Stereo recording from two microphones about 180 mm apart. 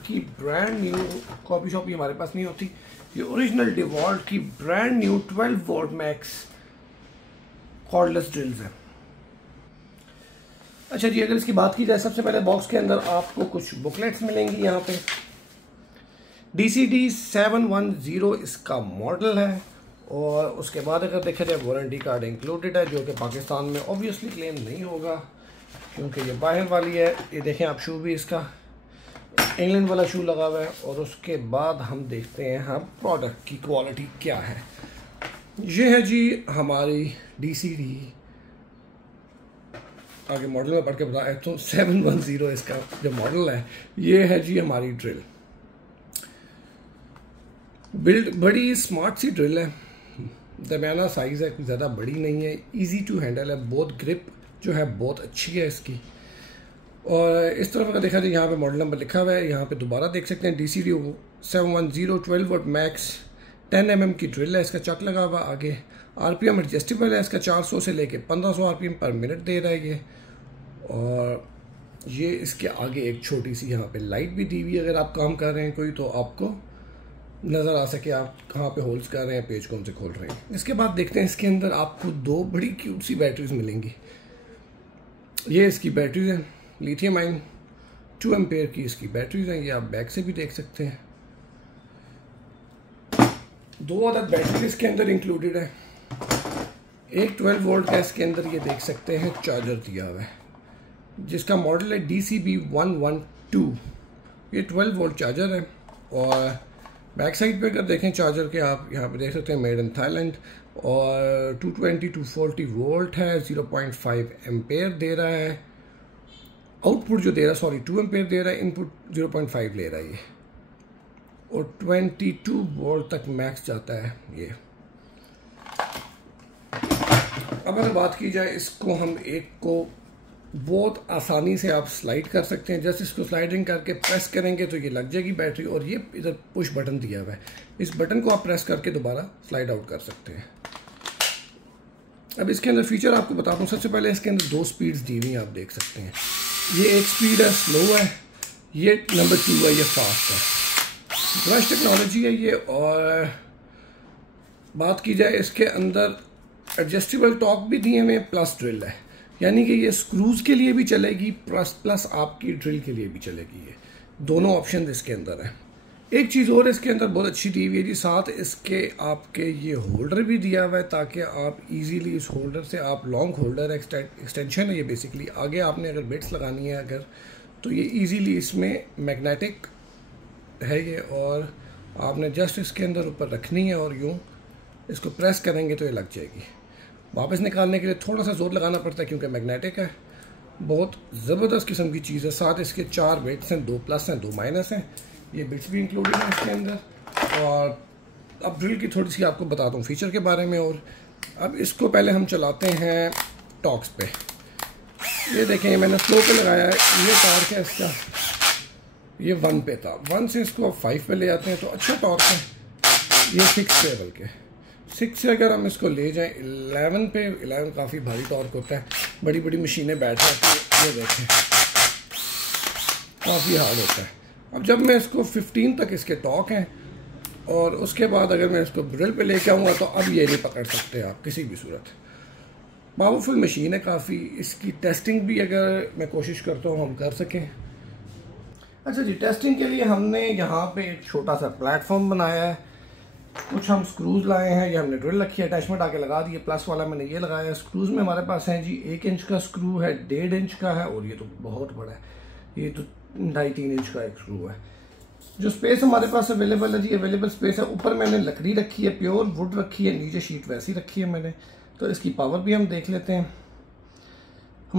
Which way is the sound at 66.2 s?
65° right (ahead or behind).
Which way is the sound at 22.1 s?
5° right (ahead or behind).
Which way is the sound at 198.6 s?
60° right (ahead or behind).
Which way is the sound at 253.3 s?
10° right (ahead or behind).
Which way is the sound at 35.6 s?
60° right (ahead or behind).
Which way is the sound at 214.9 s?
55° right (ahead or behind).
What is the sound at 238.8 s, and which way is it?
Speech, 20° right (ahead or behind).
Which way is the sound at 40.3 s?
55° right (ahead or behind).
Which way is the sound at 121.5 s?
60° right (ahead or behind).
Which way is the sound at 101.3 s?
60° right (ahead or behind).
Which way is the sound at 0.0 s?
20° left (ahead or behind).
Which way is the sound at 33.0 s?
30° right (ahead or behind).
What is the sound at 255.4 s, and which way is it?
Speech, 25° right (ahead or behind).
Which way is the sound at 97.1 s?
60° right (ahead or behind).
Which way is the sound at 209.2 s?
50° right (ahead or behind).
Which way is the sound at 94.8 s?
55° right (ahead or behind).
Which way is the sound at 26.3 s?
5° right (ahead or behind).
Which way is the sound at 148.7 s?
55° right (ahead or behind).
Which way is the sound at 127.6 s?
60° right (ahead or behind).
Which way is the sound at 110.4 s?
60° right (ahead or behind).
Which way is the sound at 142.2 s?
55° right (ahead or behind).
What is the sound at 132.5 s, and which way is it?
Speech, 55° right (ahead or behind).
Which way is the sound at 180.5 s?
60° right (ahead or behind).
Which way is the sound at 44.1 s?
55° right (ahead or behind).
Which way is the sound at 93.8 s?
45° right (ahead or behind).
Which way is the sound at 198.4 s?
60° right (ahead or behind).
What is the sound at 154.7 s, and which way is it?
Speech, 55° right (ahead or behind).